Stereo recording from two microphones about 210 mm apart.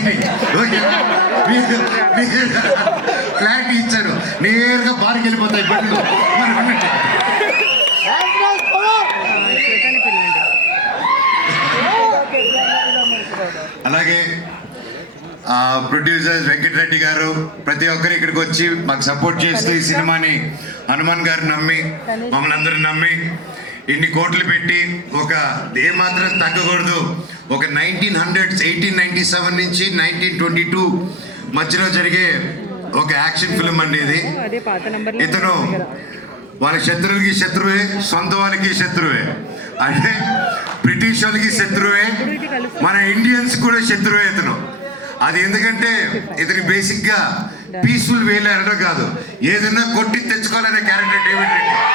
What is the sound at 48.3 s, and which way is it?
A man's voice, 55° right (ahead or behind).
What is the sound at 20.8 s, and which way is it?
A man's voice, 45° right (ahead or behind).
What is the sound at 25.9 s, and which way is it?
A man's voice, 55° right (ahead or behind).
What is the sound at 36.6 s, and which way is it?
A man's voice, 55° right (ahead or behind).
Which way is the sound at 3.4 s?
55° right (ahead or behind).